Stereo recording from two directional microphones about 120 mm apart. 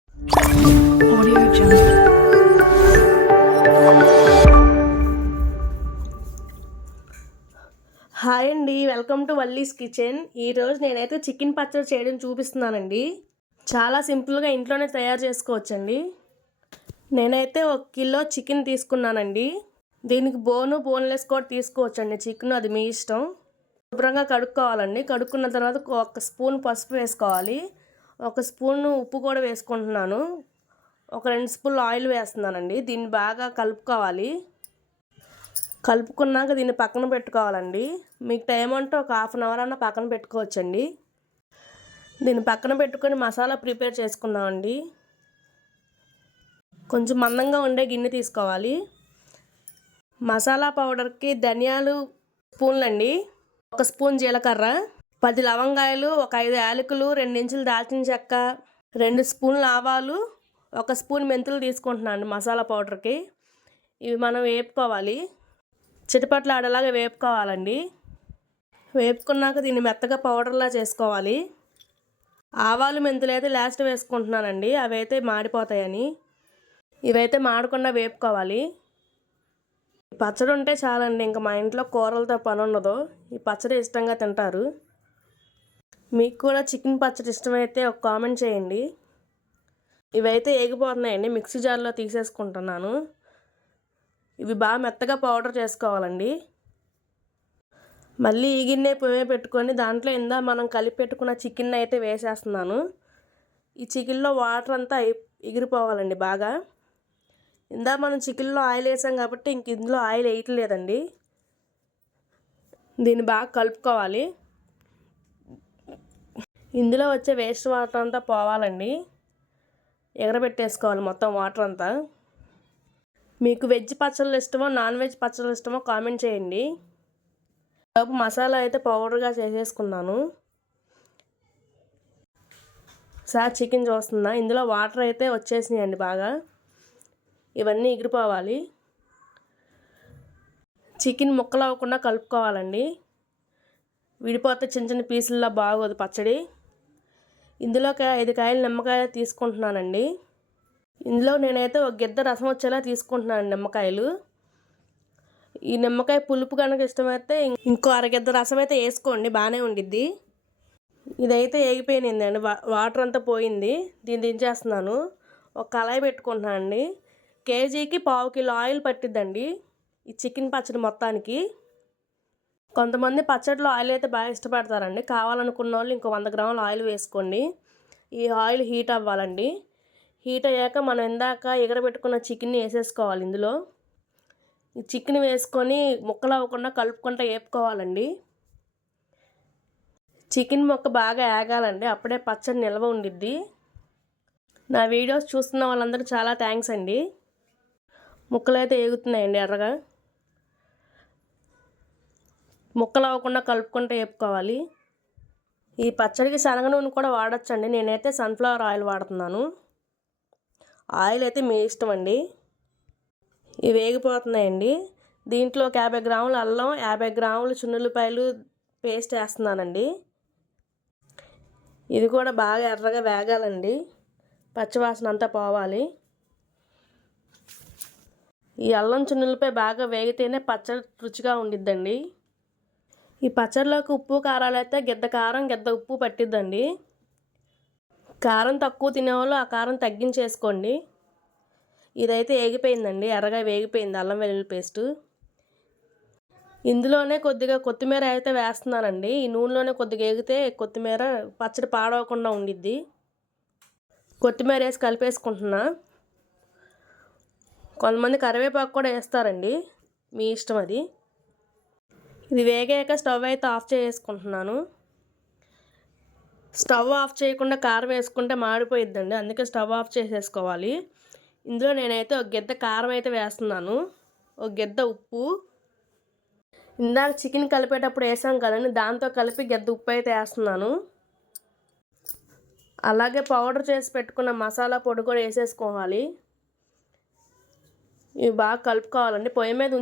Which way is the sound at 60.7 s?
35° left (ahead or behind).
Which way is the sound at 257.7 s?
15° left (ahead or behind).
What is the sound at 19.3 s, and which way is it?
Speech, 25° left (ahead or behind).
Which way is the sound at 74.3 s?
15° left (ahead or behind).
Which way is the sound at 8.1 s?
35° left (ahead or behind).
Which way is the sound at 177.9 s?
30° left (ahead or behind).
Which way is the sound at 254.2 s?
15° left (ahead or behind).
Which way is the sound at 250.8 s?
20° left (ahead or behind).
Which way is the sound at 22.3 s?
25° left (ahead or behind).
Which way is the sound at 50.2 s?
25° left (ahead or behind).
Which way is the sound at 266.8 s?
20° left (ahead or behind).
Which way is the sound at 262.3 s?
10° left (ahead or behind).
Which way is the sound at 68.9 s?
25° left (ahead or behind).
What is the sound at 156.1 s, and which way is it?
Speech, 10° left (ahead or behind).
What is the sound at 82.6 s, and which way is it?
Speech, 15° left (ahead or behind).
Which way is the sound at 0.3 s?
Centre (ahead or behind).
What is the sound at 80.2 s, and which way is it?
Speech, 20° left (ahead or behind).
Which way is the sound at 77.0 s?
35° left (ahead or behind).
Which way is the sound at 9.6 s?
25° left (ahead or behind).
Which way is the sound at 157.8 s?
55° left (ahead or behind).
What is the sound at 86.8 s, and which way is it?
Speech, 25° left (ahead or behind).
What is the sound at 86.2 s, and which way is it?
Speech, 30° left (ahead or behind).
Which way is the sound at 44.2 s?
20° left (ahead or behind).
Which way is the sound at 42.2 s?
20° left (ahead or behind).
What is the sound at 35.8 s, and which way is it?
Speech, 30° left (ahead or behind).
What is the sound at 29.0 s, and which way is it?
Speech, 25° left (ahead or behind).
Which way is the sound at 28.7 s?
10° left (ahead or behind).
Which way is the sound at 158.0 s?
40° left (ahead or behind).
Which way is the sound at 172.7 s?
30° left (ahead or behind).